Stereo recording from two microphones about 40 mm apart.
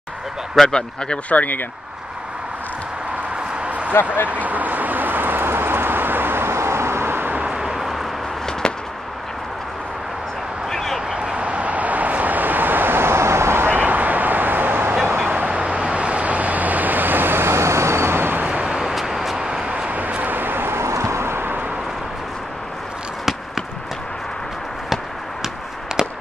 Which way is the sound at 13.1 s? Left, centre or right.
Right.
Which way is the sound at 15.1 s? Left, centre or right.
Right.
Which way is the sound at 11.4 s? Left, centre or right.
Right.